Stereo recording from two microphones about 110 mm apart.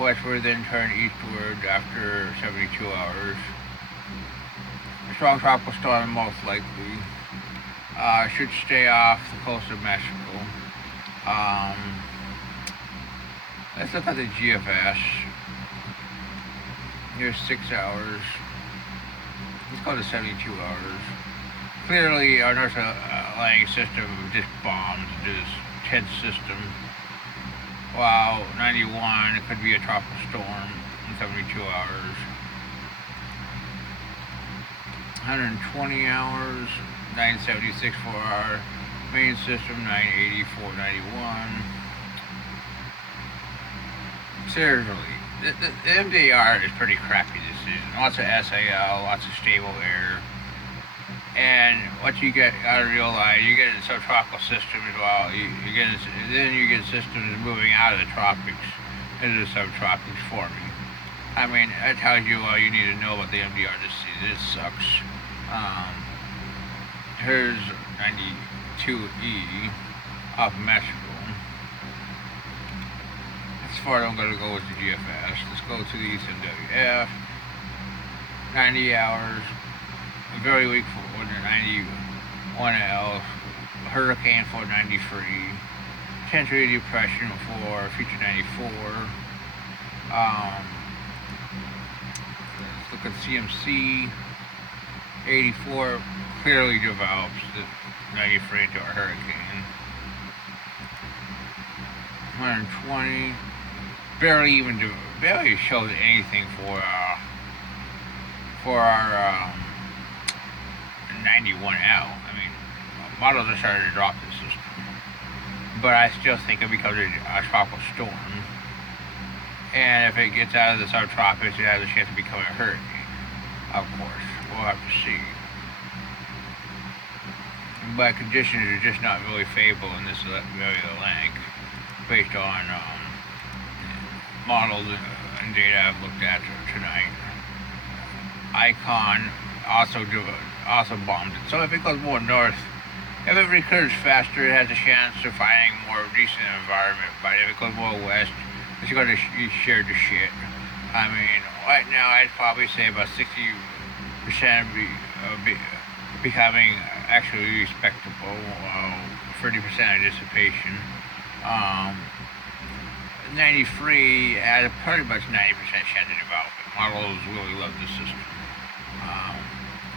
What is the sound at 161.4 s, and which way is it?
Speech, 25° left (ahead or behind).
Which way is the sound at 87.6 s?
25° left (ahead or behind).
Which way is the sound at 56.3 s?
30° left (ahead or behind).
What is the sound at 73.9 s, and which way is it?
Speech, 30° left (ahead or behind).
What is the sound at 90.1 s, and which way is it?
Speech, 35° left (ahead or behind).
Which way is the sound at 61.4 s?
30° left (ahead or behind).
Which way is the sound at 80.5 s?
30° left (ahead or behind).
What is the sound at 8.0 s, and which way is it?
Speech, 20° left (ahead or behind).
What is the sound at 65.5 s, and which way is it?
Speech, 35° left (ahead or behind).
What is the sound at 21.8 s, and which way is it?
Speech, 25° left (ahead or behind).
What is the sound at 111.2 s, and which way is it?
Speech, 30° left (ahead or behind).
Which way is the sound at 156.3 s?
35° left (ahead or behind).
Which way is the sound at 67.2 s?
30° left (ahead or behind).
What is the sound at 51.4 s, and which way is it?
Speech, 30° left (ahead or behind).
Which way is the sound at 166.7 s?
40° left (ahead or behind).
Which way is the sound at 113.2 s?
35° left (ahead or behind).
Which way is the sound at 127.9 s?
25° left (ahead or behind).